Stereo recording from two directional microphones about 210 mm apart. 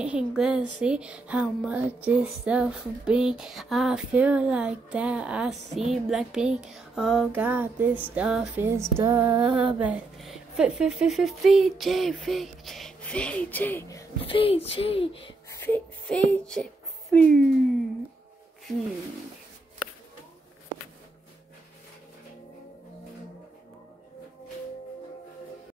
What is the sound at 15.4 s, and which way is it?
Speech, 10° left (ahead or behind).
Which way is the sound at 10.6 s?
5° right (ahead or behind).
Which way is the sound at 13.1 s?
5° left (ahead or behind).